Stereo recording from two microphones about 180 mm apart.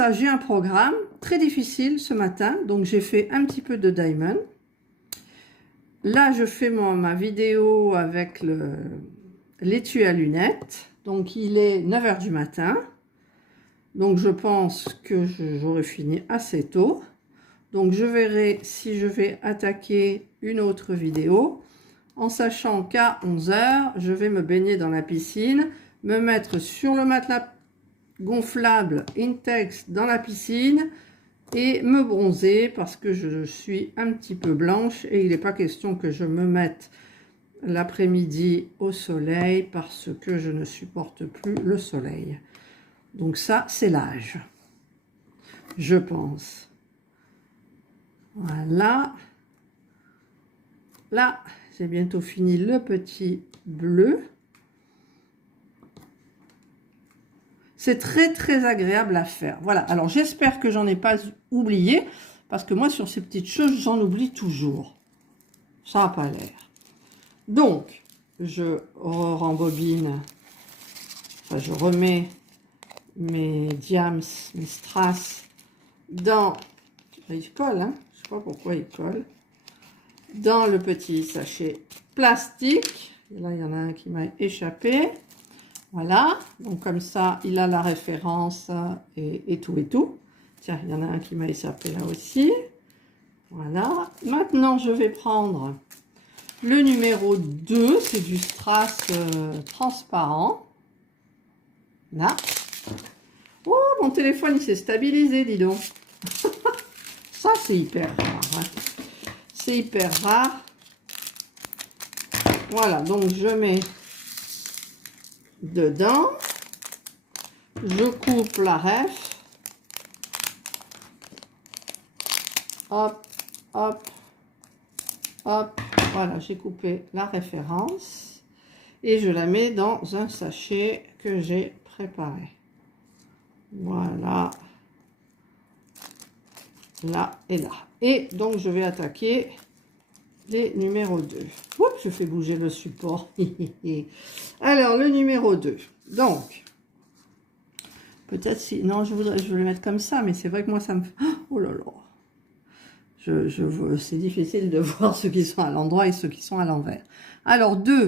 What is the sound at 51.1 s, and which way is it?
Speech, 60° right (ahead or behind).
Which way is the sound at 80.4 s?
40° right (ahead or behind).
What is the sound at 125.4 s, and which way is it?
Speech, 30° right (ahead or behind).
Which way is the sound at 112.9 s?
35° right (ahead or behind).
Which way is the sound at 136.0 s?
20° right (ahead or behind).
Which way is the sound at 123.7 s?
30° right (ahead or behind).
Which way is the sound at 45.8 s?
60° right (ahead or behind).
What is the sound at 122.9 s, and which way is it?
Speech, 30° right (ahead or behind).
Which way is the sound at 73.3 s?
35° right (ahead or behind).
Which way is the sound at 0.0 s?
60° right (ahead or behind).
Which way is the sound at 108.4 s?
45° right (ahead or behind).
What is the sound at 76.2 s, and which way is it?
Speech, 40° right (ahead or behind).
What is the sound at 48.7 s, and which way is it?
Speech, 60° right (ahead or behind).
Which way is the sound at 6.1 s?
60° right (ahead or behind).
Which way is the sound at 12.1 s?
55° right (ahead or behind).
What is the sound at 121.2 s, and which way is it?
Crumpling, 20° left (ahead or behind).